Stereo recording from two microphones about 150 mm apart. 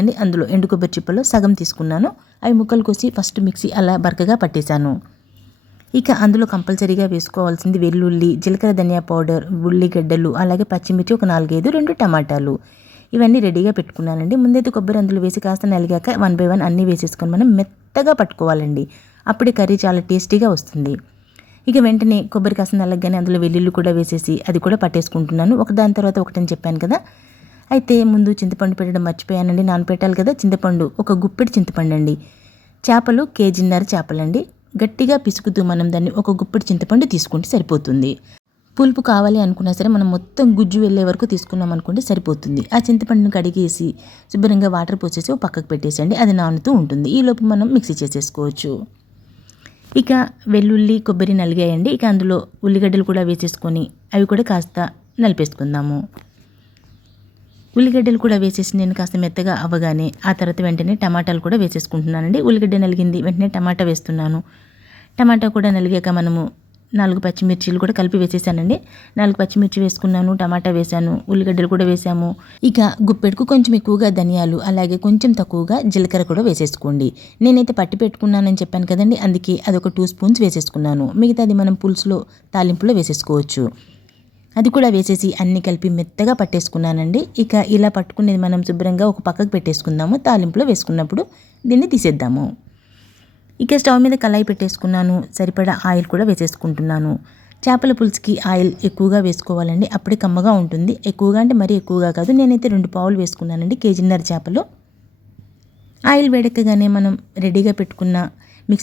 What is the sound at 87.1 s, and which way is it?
Speech, 20° left (ahead or behind).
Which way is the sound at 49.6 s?
15° left (ahead or behind).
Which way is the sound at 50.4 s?
10° left (ahead or behind).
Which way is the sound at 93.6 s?
10° left (ahead or behind).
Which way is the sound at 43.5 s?
20° left (ahead or behind).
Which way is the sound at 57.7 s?
10° left (ahead or behind).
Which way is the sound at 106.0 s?
15° left (ahead or behind).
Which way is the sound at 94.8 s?
10° left (ahead or behind).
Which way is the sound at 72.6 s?
25° left (ahead or behind).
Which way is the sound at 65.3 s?
10° left (ahead or behind).